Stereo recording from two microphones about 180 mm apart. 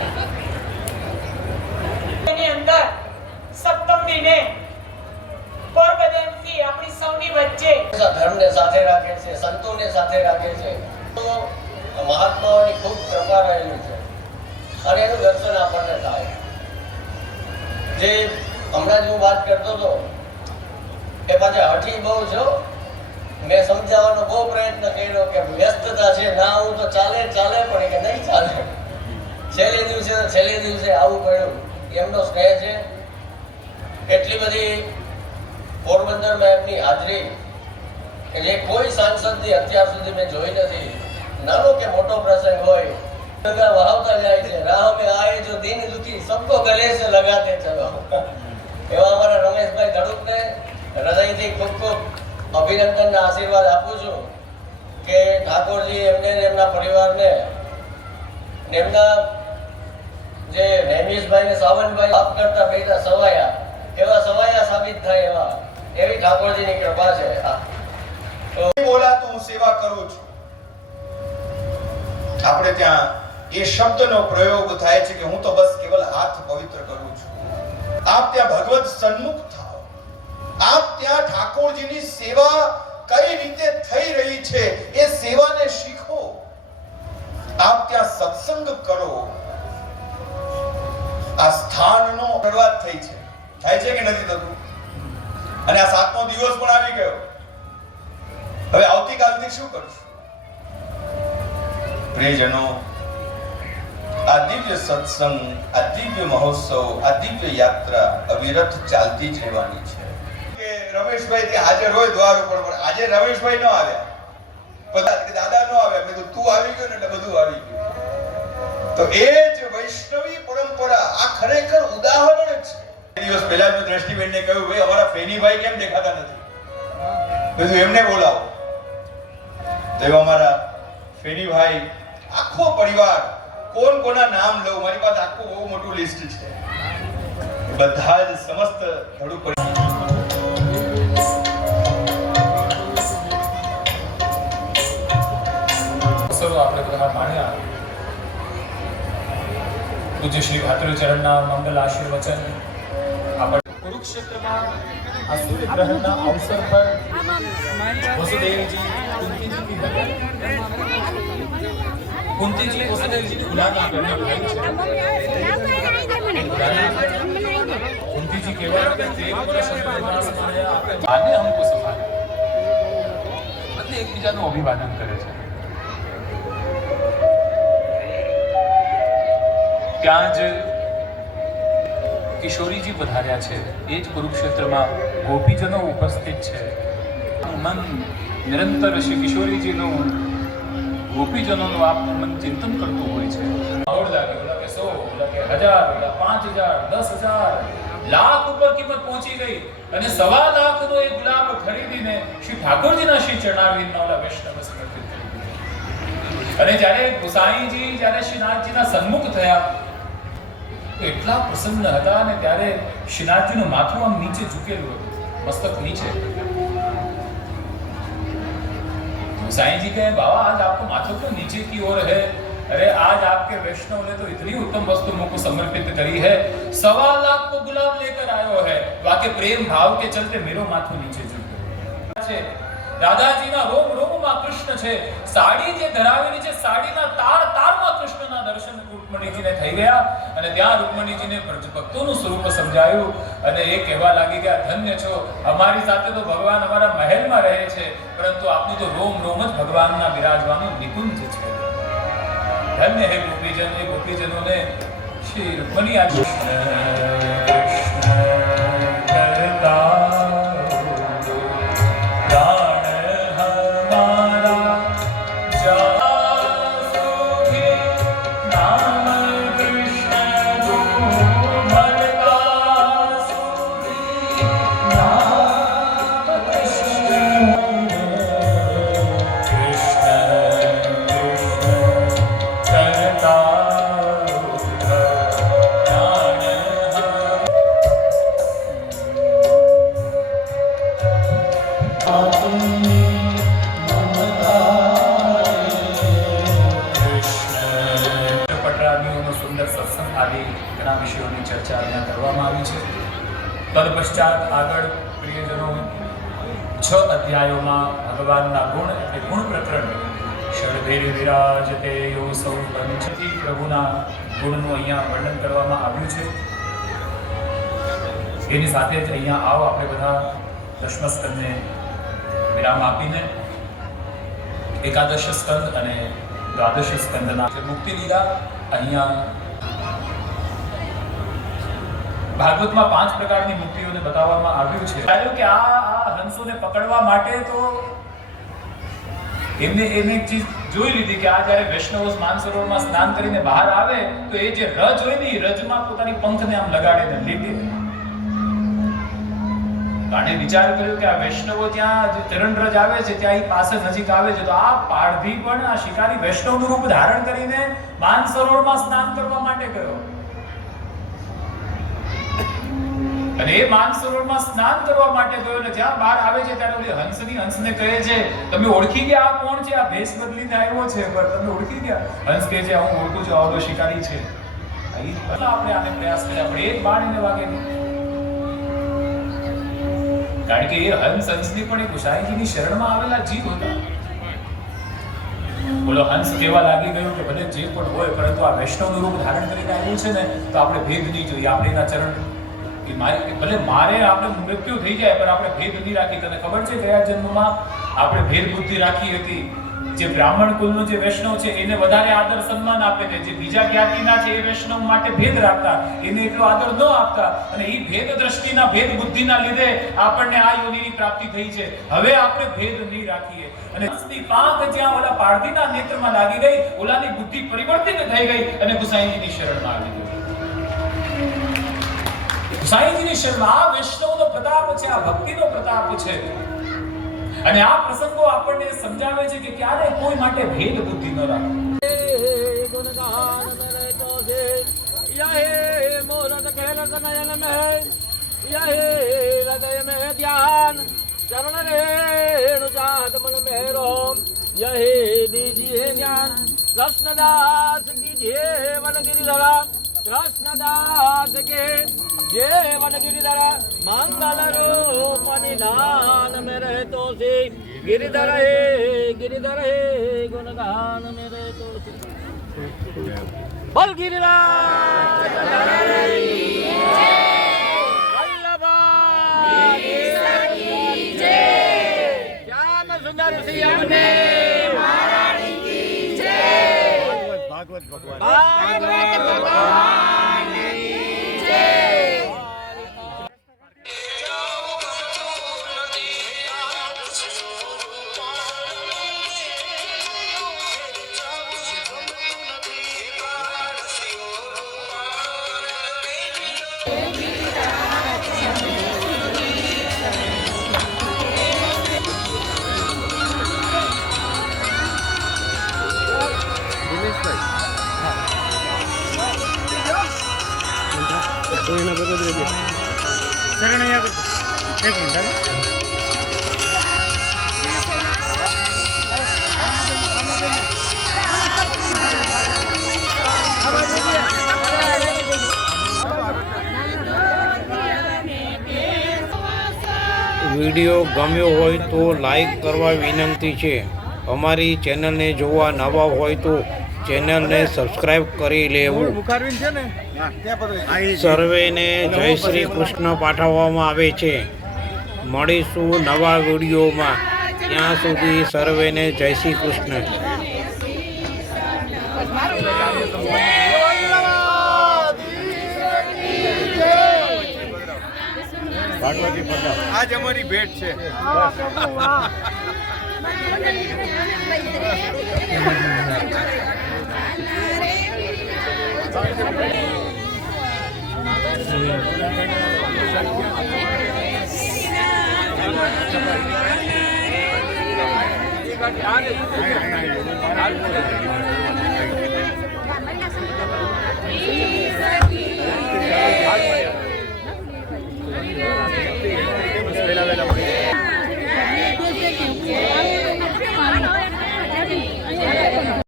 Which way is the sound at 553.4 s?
75° left (ahead or behind).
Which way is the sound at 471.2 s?
50° left (ahead or behind).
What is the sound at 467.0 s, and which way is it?
Crowd, 60° left (ahead or behind).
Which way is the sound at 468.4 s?
60° right (ahead or behind).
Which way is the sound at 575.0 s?
60° right (ahead or behind).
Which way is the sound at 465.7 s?
60° left (ahead or behind).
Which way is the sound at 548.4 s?
Centre (ahead or behind).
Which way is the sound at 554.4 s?
Centre (ahead or behind).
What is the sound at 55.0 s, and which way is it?
Speech, 35° right (ahead or behind).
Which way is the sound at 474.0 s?
65° left (ahead or behind).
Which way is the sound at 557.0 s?
35° left (ahead or behind).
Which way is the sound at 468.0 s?
40° right (ahead or behind).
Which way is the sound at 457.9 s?
45° right (ahead or behind).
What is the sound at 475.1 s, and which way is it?
Choir, 65° left (ahead or behind).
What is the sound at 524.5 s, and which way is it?
Music, centre (ahead or behind).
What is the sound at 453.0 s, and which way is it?
Music, 40° right (ahead or behind).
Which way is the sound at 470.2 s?
65° left (ahead or behind).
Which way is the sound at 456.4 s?
45° right (ahead or behind).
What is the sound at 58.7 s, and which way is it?
Speech, 35° right (ahead or behind).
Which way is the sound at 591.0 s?
75° right (ahead or behind).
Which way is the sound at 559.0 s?
30° left (ahead or behind).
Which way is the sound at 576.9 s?
60° right (ahead or behind).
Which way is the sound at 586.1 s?
75° right (ahead or behind).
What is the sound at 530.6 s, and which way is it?
Speech, centre (ahead or behind).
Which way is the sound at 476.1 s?
65° left (ahead or behind).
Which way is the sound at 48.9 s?
35° right (ahead or behind).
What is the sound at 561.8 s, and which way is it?
Speech, 30° left (ahead or behind).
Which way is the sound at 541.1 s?
Centre (ahead or behind).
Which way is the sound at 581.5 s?
70° right (ahead or behind).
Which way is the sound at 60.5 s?
30° right (ahead or behind).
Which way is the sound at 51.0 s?
35° right (ahead or behind).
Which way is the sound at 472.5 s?
70° right (ahead or behind).